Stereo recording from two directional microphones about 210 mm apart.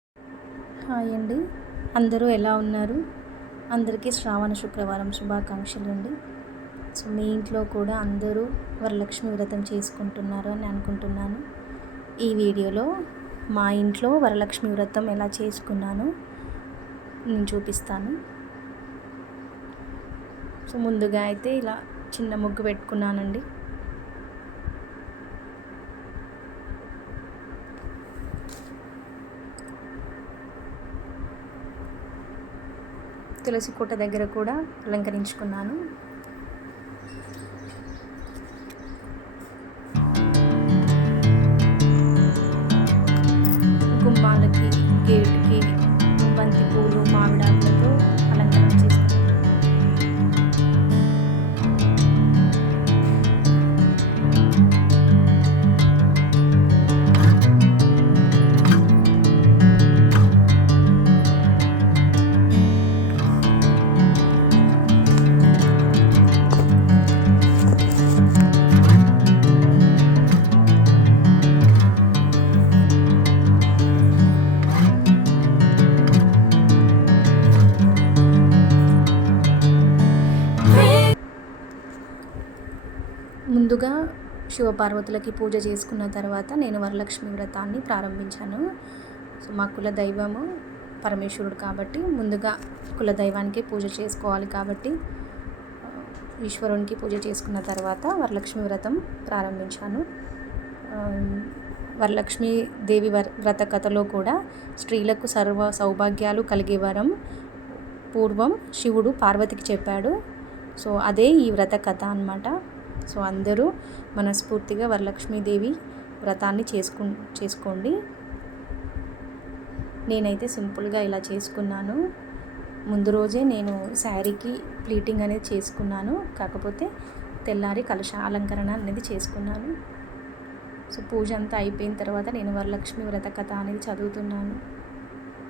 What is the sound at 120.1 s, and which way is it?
A woman's voice, 25° right (ahead or behind).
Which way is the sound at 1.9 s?
30° right (ahead or behind).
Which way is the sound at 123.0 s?
20° right (ahead or behind).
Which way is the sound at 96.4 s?
25° right (ahead or behind).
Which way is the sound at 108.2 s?
25° right (ahead or behind).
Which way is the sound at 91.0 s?
25° right (ahead or behind).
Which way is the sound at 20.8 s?
35° right (ahead or behind).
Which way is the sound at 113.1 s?
25° right (ahead or behind).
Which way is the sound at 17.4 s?
35° right (ahead or behind).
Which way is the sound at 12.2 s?
30° right (ahead or behind).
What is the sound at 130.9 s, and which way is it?
A woman's voice, 20° right (ahead or behind).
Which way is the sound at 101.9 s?
30° right (ahead or behind).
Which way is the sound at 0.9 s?
20° right (ahead or behind).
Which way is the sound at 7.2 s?
25° right (ahead or behind).